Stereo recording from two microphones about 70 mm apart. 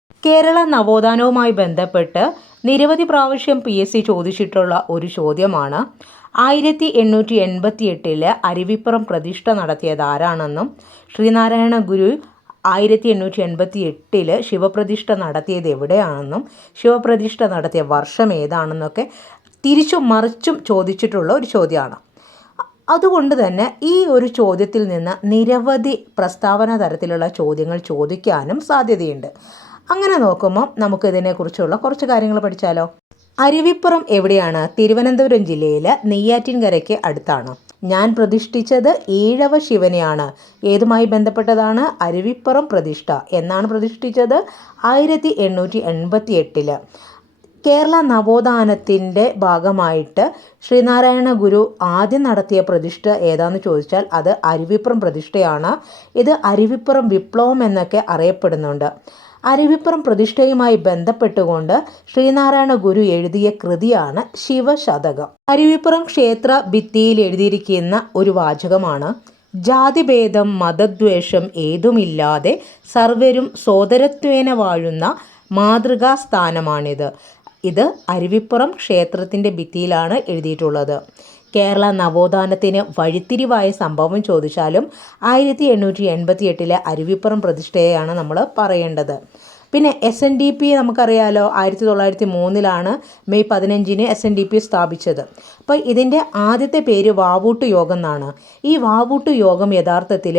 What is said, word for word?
കേരള നവോത്ഥാനവുമായി ബന്ധപ്പെട്ട് നിരവധി പ്രാവശ്യം പി എസ് സി ചോദിച്ചിട്ടുള്ള ഒരു ചോദ്യമാണ് ആയിരത്തി എണ്ണൂറ്റി എൺപത്തി എട്ടില് അരുവിപ്പുറം പ്രതിഷ്ഠ നടത്തിയത് ആരാണെന്നും ശ്രീനാരായണ ഗുരു ആയിരത്തി എണ്ണൂറ്റി എൺപത്തി എട്ടില് ശിവപ്രതിഷ്ഠ നടത്തിയത് എവിടെയാണെന്നും ശിവപ്രതിഷ്ഠ നടത്തിയ വർഷം ഏതാണെന്നൊക്കെ തിരിച്ചും മറിച്ചും ചോദിച്ചിട്ടുള്ള ഒരു ചോദ്യമാണ്. അതുകൊണ്ട് തന്നെ ഈ ഒരു ചോദ്യത്തിൽ നിന്ന് നിരവധി പ്രസ്താവന തരത്തിലുള്ള ചോദ്യങ്ങൾ ചോദിക്കാനും സാധ്യതയുണ്ട്. അങ്ങനെ നോക്കുമ്പോൾ നമുക്ക് ഇതിനെക്കുറിച്ചുള്ള കുറച്ച് കാര്യങ്ങൾ പഠിച്ചാലോ. അരുവിപ്പുറം എവിടെയാണ്? തിരുവനന്തപുരം ജില്ലയിലെ നെയ്യാറ്റിൻകരയ്ക്ക് അടുത്താണ്. ഞാൻ പ്രതിഷ്ഠിച്ചത് ഈഴവ ശിവനെയാണ്. ഏതുമായി ബന്ധപ്പെട്ടതാണ്? അരുവിപ്പുറം പ്രതിഷ്ഠ. എന്നാണ് പ്രതിഷ്ഠിച്ചത്? ആയിരത്തി എണ്ണൂറ്റി എൺപത്തി എട്ടില്. കേരള നവോത്ഥാനത്തിൻ്റെ ഭാഗമായിട്ട് ശ്രീനാരായണ ഗുരു ആദ്യം നടത്തിയ പ്രതിഷ്ഠ ഏതാണെന്ന് ചോദിച്ചാൽ അത് അരുവിപ്പുറം പ്രതിഷ്ഠയാണ്. ഇത് അരുവിപ്പുറം വിപ്ലവം എന്നൊക്കെ അറിയപ്പെടുന്നുണ്ട്. അരുവിപ്പുറം പ്രതിഷ്ഠയുമായി ബന്ധപ്പെട്ടുകൊണ്ട് ശ്രീനാരായണ ഗുരു എഴുതിയ കൃതിയാണ് ശിവശതകം. അരുവിപ്പുറം ക്ഷേത്ര ഭിത്തിയിൽ എഴുതിയിരിക്കുന്ന ഒരു വാചകമാണ് ജാതിഭേദം മതദ്വേഷം ഏതുമില്ലാതെ സർവരും സോദരത്വേന വാഴുന്ന മാതൃകാ സ്ഥാനമാണിത്. ഇത് അരുവിപ്പുറം ക്ഷേത്രത്തിൻ്റെ ഭിത്തിയിലാണ് എഴുതിയിട്ടുള്ളത്. കേരള നവോത്ഥാനത്തിന് വഴിത്തിരിവായ സംഭവം ചോദിച്ചാലും ആയിരത്തി എണ്ണൂറ്റി എൺപത്തി എട്ടിലെ അരുവിപ്പുറം പ്രതിഷ്ഠയെയാണ് നമ്മൾ പറയേണ്ടത്. പിന്നെ എസ് എൻ ഡി പി നമുക്കറിയാലോ, ആയിരത്തി തൊള്ളായിരത്തി മൂന്നിലാണ് മെയ് പതിനഞ്ചിന് എസ് എൻ ഡി പി സ്ഥാപിച്ചത്. അപ്പോൾ ഇതിൻ്റെ ആദ്യത്തെ പേര് വാവൂട്ട് യോഗം എന്നാണ്. ഈ വാവൂട്ട് യോഗം യഥാർത്ഥത്തിൽ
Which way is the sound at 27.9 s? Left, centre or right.
Left.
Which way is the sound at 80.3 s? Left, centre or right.
Left.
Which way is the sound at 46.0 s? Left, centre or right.
Left.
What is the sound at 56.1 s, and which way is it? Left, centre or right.
Speech, left.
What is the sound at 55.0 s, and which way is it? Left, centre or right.
Speech, left.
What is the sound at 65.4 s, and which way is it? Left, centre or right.
A woman's voice, left.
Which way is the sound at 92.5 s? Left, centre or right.
Left.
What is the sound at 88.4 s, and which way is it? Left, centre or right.
A woman's voice, left.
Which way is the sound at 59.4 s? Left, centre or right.
Left.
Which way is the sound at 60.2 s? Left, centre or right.
Left.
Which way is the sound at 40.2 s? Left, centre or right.
Left.